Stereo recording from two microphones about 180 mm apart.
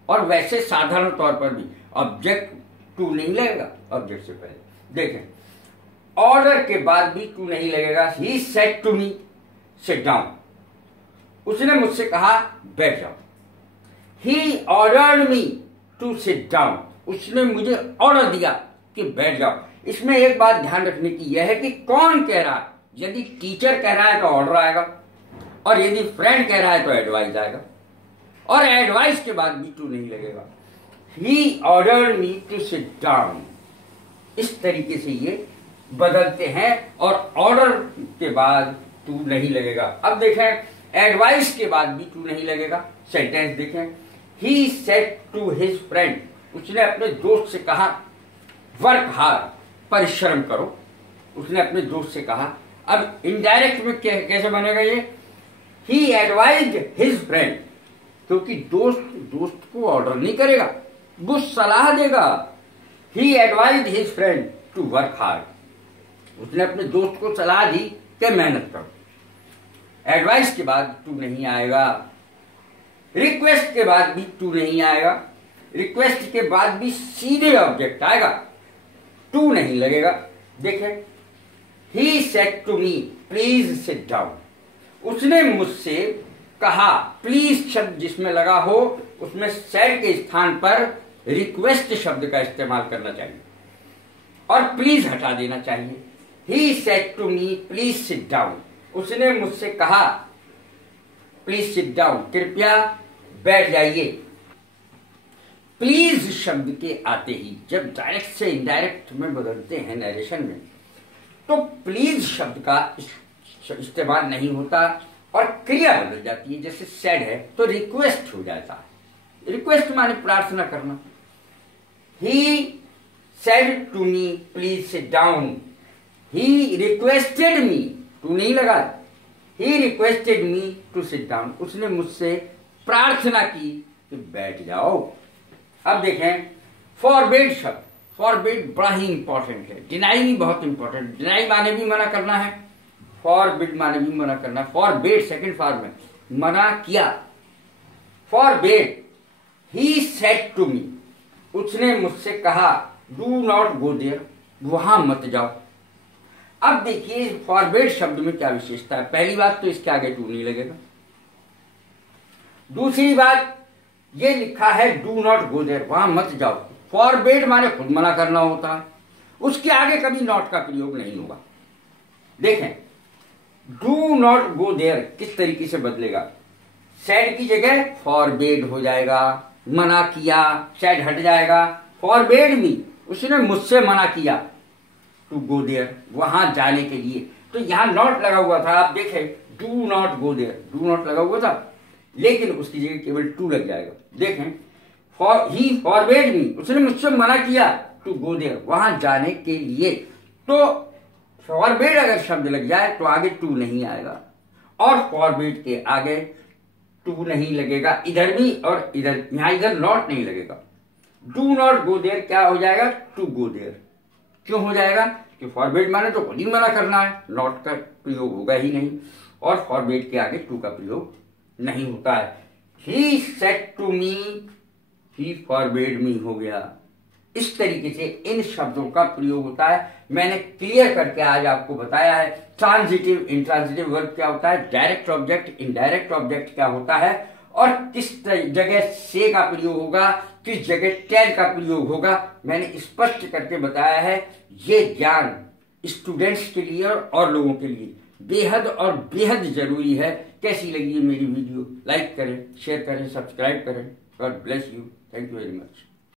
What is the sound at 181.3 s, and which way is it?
A man's voice, 5° right (ahead or behind).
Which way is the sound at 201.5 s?
10° right (ahead or behind).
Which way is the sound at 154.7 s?
25° right (ahead or behind).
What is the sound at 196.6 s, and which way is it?
Speech, 15° right (ahead or behind).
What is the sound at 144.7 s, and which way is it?
Speech, 35° right (ahead or behind).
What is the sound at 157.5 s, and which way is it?
Speech, 20° right (ahead or behind).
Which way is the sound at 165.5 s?
20° right (ahead or behind).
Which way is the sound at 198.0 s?
5° right (ahead or behind).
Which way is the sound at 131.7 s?
20° right (ahead or behind).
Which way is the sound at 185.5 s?
15° right (ahead or behind).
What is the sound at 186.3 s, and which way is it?
Speech, 20° right (ahead or behind).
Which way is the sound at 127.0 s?
15° right (ahead or behind).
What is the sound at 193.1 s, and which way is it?
Speech, 20° right (ahead or behind).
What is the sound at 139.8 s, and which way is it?
Speech, 35° right (ahead or behind).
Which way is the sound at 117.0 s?
30° right (ahead or behind).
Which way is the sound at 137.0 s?
30° right (ahead or behind).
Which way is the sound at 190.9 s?
20° right (ahead or behind).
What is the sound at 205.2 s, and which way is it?
Speech, 5° right (ahead or behind).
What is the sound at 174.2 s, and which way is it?
A man's voice, 10° right (ahead or behind).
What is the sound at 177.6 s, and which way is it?
A man's voice, 25° right (ahead or behind).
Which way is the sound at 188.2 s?
10° right (ahead or behind).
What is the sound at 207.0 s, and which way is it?
Speech, 5° right (ahead or behind).